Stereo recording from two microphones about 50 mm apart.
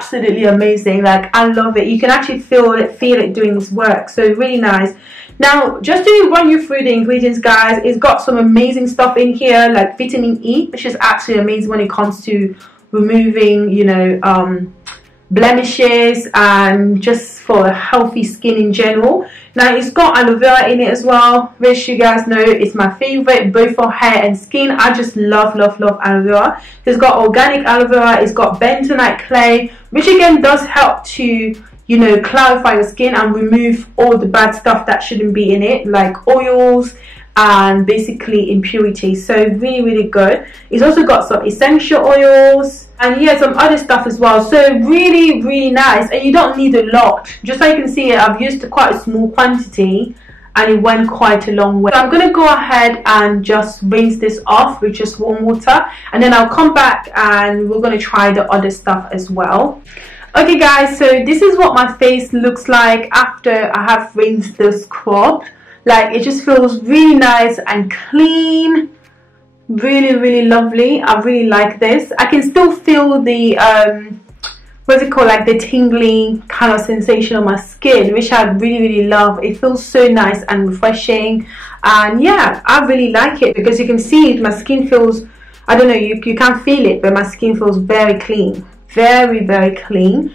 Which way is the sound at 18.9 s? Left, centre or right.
Centre.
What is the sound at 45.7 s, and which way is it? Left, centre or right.
Speech, centre.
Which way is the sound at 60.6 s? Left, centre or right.
Centre.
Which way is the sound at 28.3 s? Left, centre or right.
Centre.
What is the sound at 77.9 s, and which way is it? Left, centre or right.
A woman's voice, centre.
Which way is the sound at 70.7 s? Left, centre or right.
Left.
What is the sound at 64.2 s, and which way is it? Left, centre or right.
Speech, centre.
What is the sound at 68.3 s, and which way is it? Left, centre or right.
Speech, right.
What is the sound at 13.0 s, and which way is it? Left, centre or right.
A woman's voice, centre.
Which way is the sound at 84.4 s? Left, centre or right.
Centre.